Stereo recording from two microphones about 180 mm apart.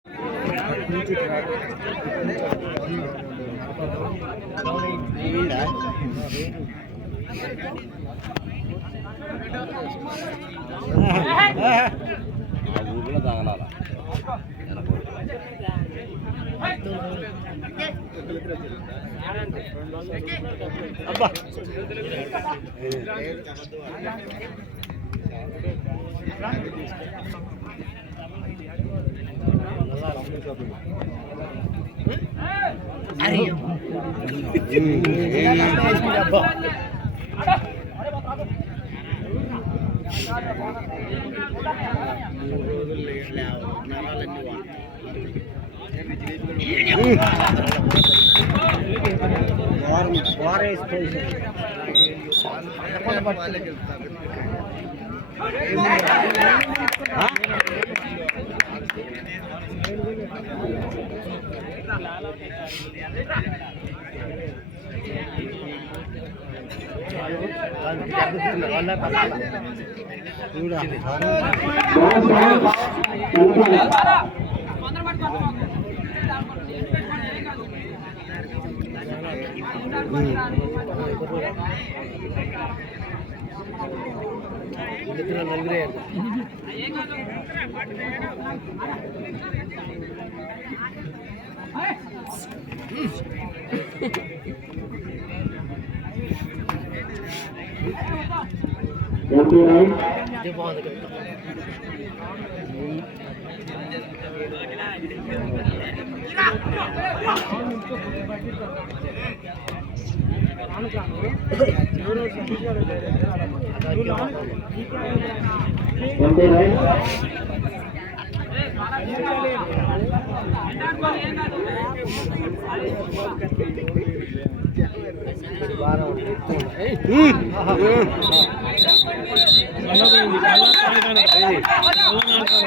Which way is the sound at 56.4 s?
65° right (ahead or behind).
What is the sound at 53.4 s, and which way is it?
Speech, 35° right (ahead or behind).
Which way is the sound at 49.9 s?
70° right (ahead or behind).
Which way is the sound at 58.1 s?
70° right (ahead or behind).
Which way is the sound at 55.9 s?
40° right (ahead or behind).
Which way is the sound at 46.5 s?
75° right (ahead or behind).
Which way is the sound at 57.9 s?
80° right.